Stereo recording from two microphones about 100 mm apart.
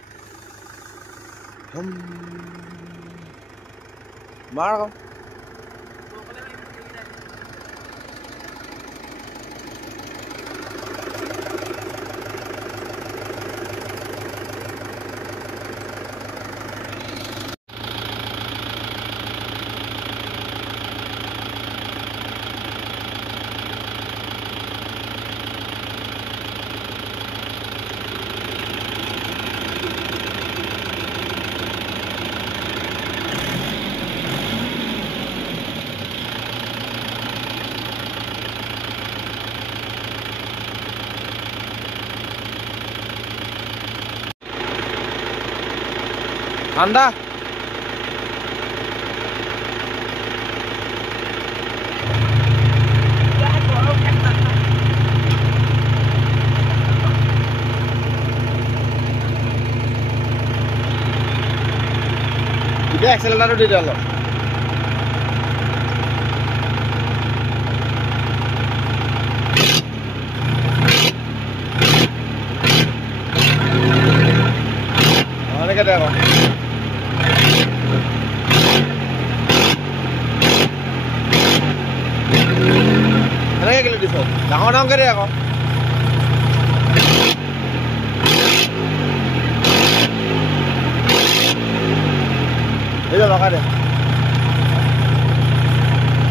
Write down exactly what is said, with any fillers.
Marah ka? ঠান্ডা এতিয়া এক্সেলেটাৰটো দি দিয়া অলপ এনেকে দেখো এনেকে কেলে দিছ ডাঙৰ ডাঙৰকে দে আকৌ এই লগাই দে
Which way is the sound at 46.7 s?
15° left (ahead or behind).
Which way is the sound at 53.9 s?
20° right (ahead or behind).